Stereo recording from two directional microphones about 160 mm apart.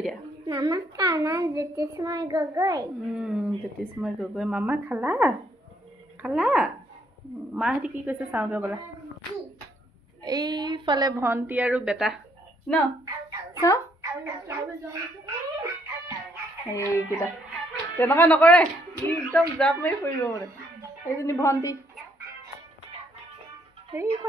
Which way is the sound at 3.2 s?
5° right (ahead or behind).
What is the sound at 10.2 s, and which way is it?
A woman's voice, 25° right (ahead or behind).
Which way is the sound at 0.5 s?
25° right (ahead or behind).